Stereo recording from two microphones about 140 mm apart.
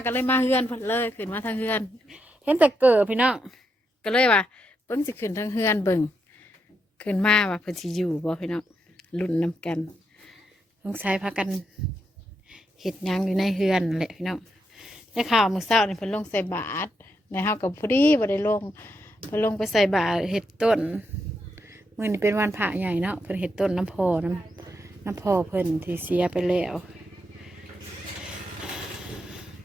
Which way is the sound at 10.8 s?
10° right (ahead or behind).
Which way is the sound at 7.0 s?
10° left (ahead or behind).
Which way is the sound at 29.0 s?
5° right (ahead or behind).